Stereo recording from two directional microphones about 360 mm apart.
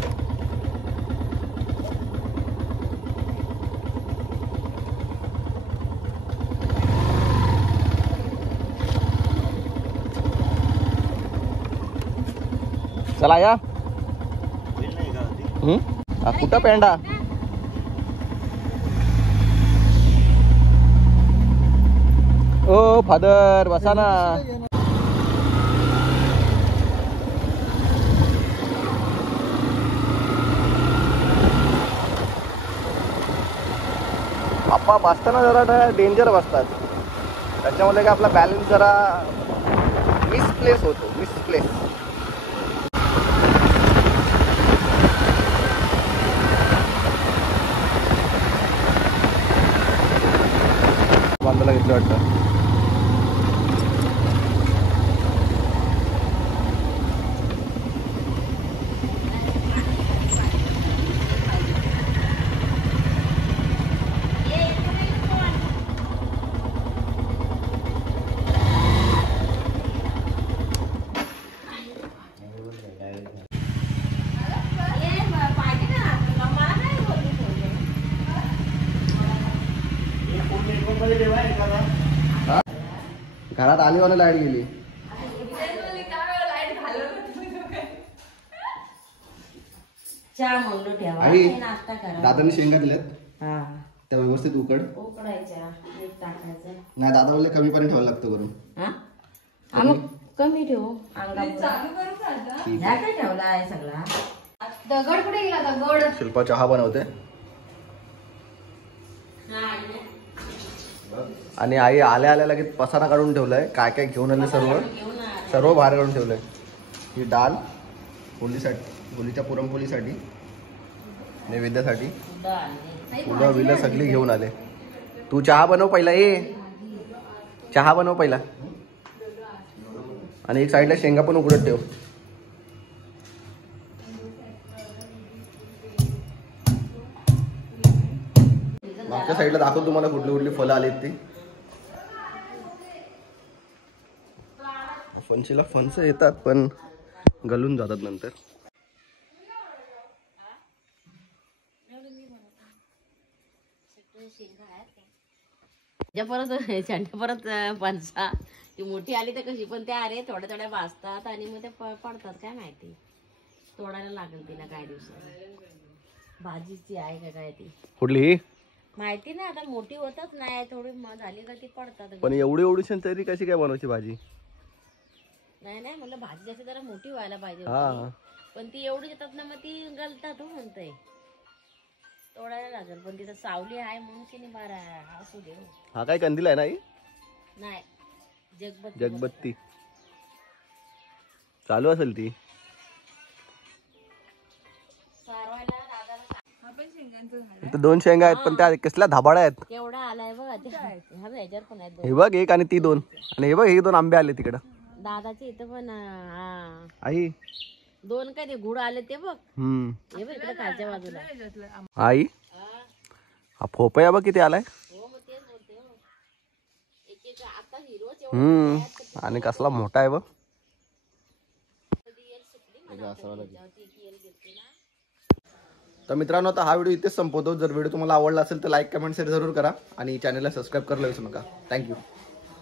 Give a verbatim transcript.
चलाया कुठं पेंडा ओ फादर बसा ना आपा बसताना जरा डेंजर बसतात त्याच्यामध्ये काय आपला बॅलन्स जरा मिसप्लेस होतो मिसप्लेस बांधायला घेतलं वाटतं घरात आली वाला लाईट गेली दादाने शेंगा दिल्यात त्या व्यवस्थित उकड उकडायच्या नाही दादा बोलले कमी पाणी ठेवायला लागतं करून कमी ठेवू ठेवला आहे सगळा दगड कुठे गेला दगड शिल्पा चहा बनवते आणि आई आल्या आल्या लगेच पसारा काढून ठेवलाय काय काय घेऊन आले सर्व सर्व बाहेर काढून ठेवलंय ही डाळ होलीसाठी होलीच्या पुरणपोळीसाठी नैवेद्यासाठी फुलं बिलं सगळी घेऊन आले तू चहा बनव पहिला ये चहा बनव पहिला आणि एक साईडला शेंगा पण उकडत ठेव मागच्या साईडला दाखव तुम्हाला कुठली कुठली फळं आलीत ती फणशीला फणस येतात पण गलून जातात नंतर परत परत फणसा ती मोठी आली तर कशी पण त्या अरे थोड्या थोड्या वाजतात आणि मग त्या पडतात काय माहिती तोडायला लागेल तिला काय दिवसात भाजीची आहे का काय ती कुठली माहिती नाही आता मोठी होतच नाही थोडी झाली का ती पडतात पण एवढी एवढी तरी कशी काय बनवायची भाजी नाही नाही म्हटलं भाजी जास्त जरा मोठी व्हायला पाहिजे पण ती एवढी येतात ना मग ती गलतात म्हणतंय तोडायला लागेल पण तिथं सावली आहे म्हणून तिने बारा असू दे हा काय कंदील आहे नाही नाही जगबत्ती जगबत्ती चालू असेल ती दोन शेंगा आहेत पण त्या कसल्या धाबाड्या आहेत केवढा आलाय बघ ह्याच्यावर पण आहेत हे बघ एक आणि ती दोन आणि हे बघ हे दोन आंबे आले तिकडं दादाचे इथं पण आई दोन काय ते गुड आले ते बघ हे बघ इकडे खालच्या बाजूला आई हा फोपया बघ किती आलाय हम्म आणि कसला मोठा आहे बघ तर मित्रांनो आता हा व्हिडिओ इथेच संपवतो जर व्हिडिओ तुम्हाला आवडला असेल तर लाईक कमेंट शेअर जरूर करा आणि चॅनलला सबस्क्राईब करायला विसरू नका थँक्यू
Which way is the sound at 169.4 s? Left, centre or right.
Centre.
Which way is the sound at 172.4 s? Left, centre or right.
Left.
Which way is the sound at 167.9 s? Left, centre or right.
Centre.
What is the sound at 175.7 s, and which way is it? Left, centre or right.
Speech, right.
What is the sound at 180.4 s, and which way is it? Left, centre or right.
Speech, right.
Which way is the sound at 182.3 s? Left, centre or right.
Centre.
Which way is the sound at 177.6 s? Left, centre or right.
Left.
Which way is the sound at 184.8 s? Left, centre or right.
Centre.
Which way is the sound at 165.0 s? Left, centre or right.
Centre.